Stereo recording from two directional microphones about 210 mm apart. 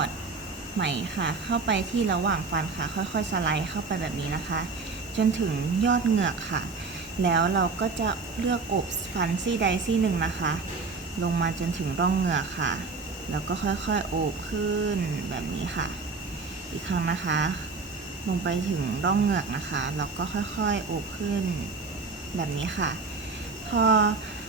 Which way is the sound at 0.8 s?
55° right (ahead or behind).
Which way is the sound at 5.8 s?
65° right (ahead or behind).